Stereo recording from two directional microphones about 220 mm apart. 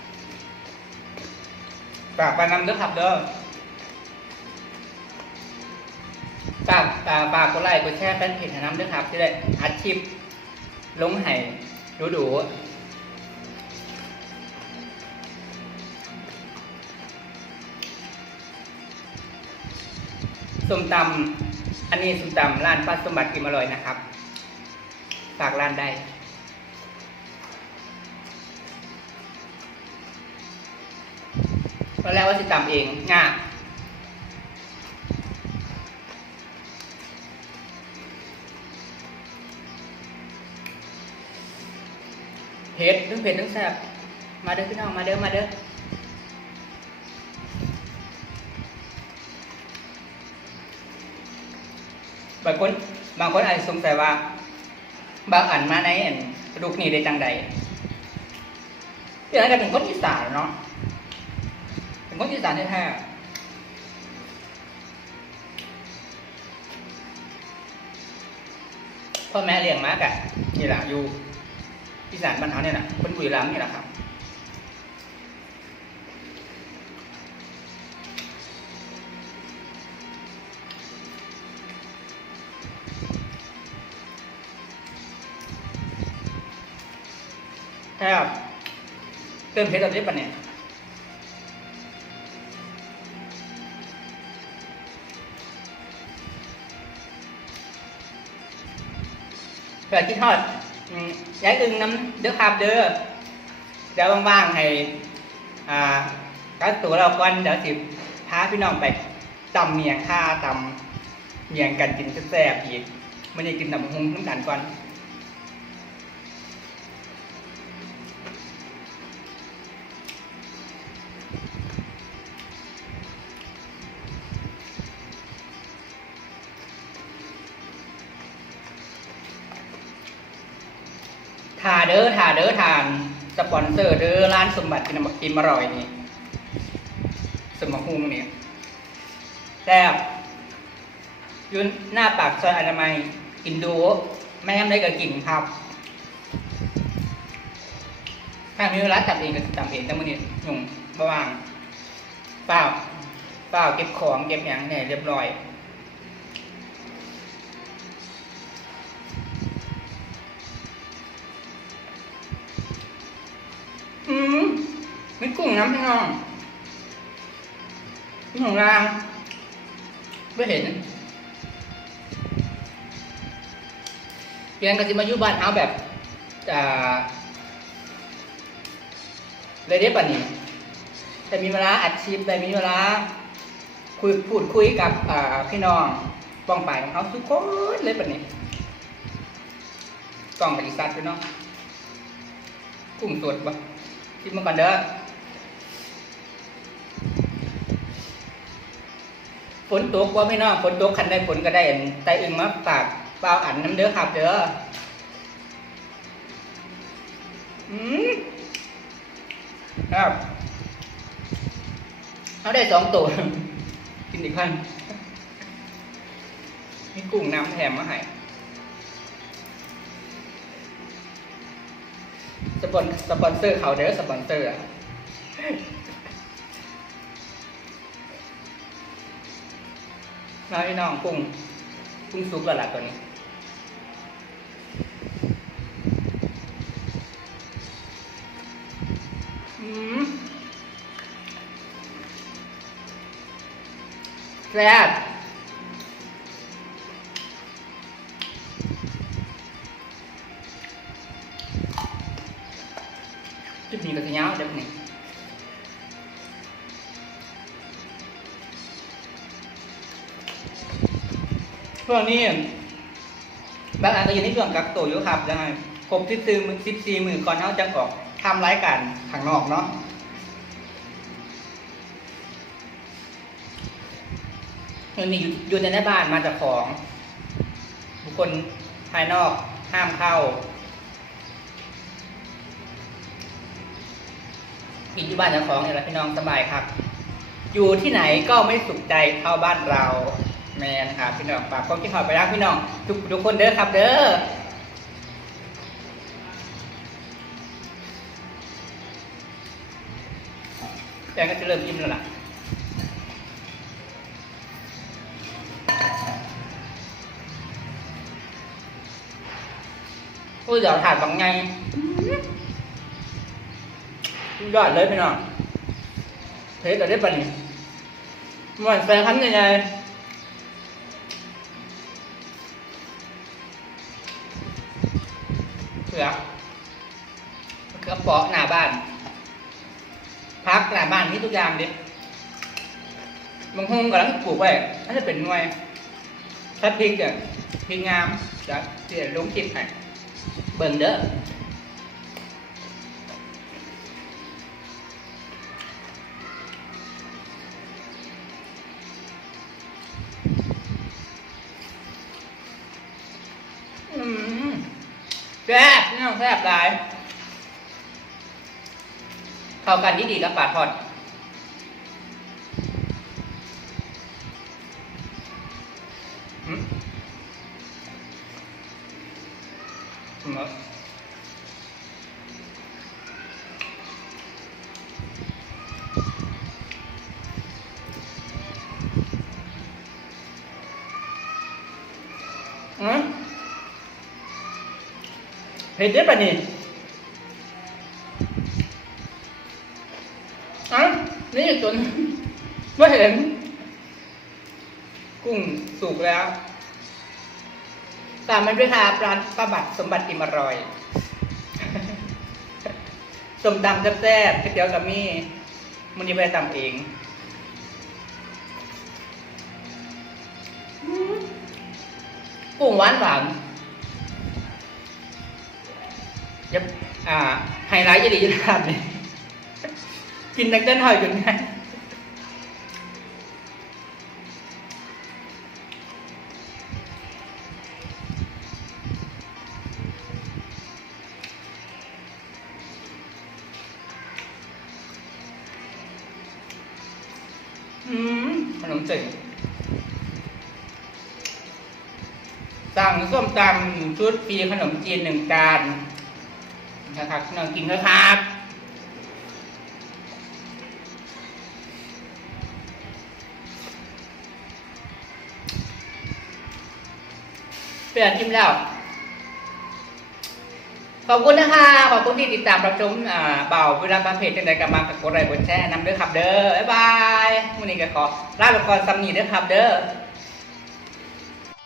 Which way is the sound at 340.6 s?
5° right (ahead or behind).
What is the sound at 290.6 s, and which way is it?
A man's voice, 5° right (ahead or behind).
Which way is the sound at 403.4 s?
5° right (ahead or behind).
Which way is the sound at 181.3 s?
Centre (ahead or behind).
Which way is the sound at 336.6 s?
Centre (ahead or behind).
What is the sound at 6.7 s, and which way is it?
Speech, 10° right (ahead or behind).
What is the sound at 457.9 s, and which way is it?
Speech, centre (ahead or behind).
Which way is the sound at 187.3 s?
5° right (ahead or behind).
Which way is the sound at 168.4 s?
5° right (ahead or behind).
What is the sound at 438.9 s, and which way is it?
Speech, centre (ahead or behind).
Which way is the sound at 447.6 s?
5° right (ahead or behind).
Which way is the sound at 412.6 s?
5° right (ahead or behind).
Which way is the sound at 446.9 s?
Centre (ahead or behind).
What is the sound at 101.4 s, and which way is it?
A woman's voice, 5° right (ahead or behind).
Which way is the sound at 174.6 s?
Centre (ahead or behind).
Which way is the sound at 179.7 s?
5° right (ahead or behind).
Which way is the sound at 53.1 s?
5° right (ahead or behind).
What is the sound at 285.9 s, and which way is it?
A man's voice, 5° right (ahead or behind).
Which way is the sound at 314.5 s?
5° right (ahead or behind).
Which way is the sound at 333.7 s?
5° right (ahead or behind).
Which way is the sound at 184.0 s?
5° right (ahead or behind).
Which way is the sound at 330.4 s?
Centre (ahead or behind).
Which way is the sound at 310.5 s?
Centre (ahead or behind).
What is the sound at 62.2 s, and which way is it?
A woman's voice, centre (ahead or behind).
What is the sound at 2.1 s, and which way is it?
Speech, 5° right (ahead or behind).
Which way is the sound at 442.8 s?
Centre (ahead or behind).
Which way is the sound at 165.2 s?
5° right (ahead or behind).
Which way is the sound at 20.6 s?
50° left (ahead or behind).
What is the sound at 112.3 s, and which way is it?
A woman's voice, 5° right (ahead or behind).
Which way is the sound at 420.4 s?
5° right (ahead or behind).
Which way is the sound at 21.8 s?
5° right (ahead or behind).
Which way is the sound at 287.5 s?
10° right (ahead or behind).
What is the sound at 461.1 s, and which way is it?
Speech, centre (ahead or behind).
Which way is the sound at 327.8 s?
Centre (ahead or behind).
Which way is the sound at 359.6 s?
Centre (ahead or behind).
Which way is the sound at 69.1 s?
5° right (ahead or behind).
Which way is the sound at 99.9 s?
5° right (ahead or behind).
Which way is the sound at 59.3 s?
Centre (ahead or behind).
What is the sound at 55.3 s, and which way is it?
A woman's voice, centre (ahead or behind).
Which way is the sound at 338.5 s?
Centre (ahead or behind).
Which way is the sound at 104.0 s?
5° right (ahead or behind).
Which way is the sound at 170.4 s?
Centre (ahead or behind).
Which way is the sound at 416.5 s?
5° right (ahead or behind).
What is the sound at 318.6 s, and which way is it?
Speech, 5° right (ahead or behind).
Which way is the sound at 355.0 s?
Centre (ahead or behind).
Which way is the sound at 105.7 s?
5° right (ahead or behind).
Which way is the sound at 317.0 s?
5° right (ahead or behind).